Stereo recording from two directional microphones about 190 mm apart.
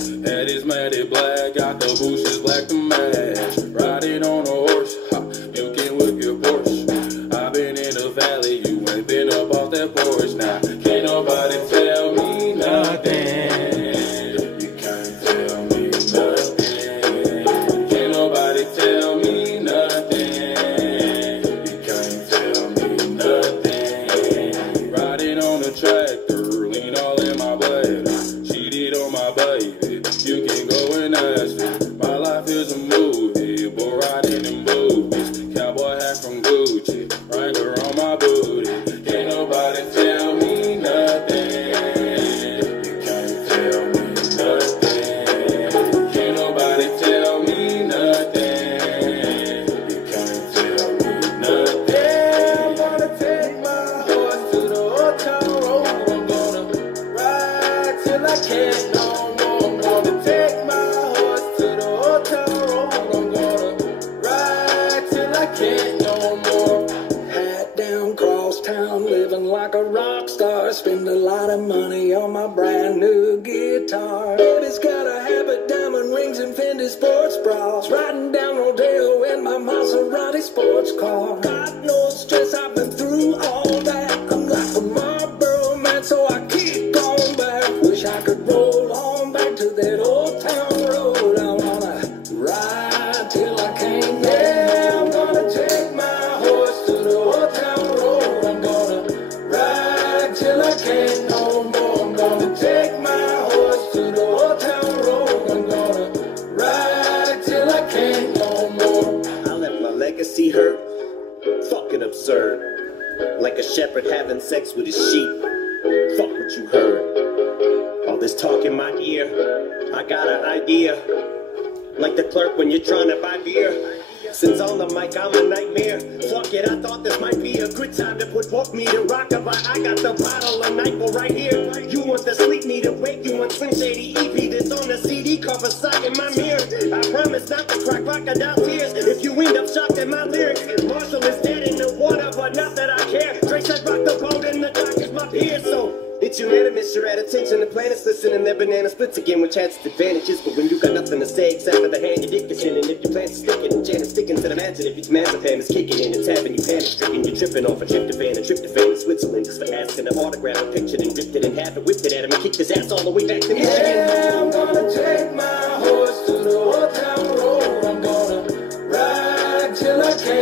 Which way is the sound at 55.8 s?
15° left (ahead or behind).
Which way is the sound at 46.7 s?
15° left (ahead or behind).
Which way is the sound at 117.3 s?
15° left (ahead or behind).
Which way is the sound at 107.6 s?
15° left (ahead or behind).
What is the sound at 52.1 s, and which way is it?
Music, 15° left (ahead or behind).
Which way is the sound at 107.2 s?
30° left (ahead or behind).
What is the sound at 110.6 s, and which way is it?
Speech, 20° left (ahead or behind).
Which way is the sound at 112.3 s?
20° left (ahead or behind).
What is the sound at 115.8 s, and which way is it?
Whistling, 20° left (ahead or behind).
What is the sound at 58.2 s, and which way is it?
Music, 15° left (ahead or behind).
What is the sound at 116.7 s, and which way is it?
Music, 30° left (ahead or behind).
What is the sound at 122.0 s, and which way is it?
Speech, 15° left (ahead or behind).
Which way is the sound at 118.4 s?
20° left (ahead or behind).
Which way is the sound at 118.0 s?
30° left (ahead or behind).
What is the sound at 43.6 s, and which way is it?
Music, 30° left (ahead or behind).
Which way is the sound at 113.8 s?
15° left (ahead or behind).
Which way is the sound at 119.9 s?
30° left (ahead or behind).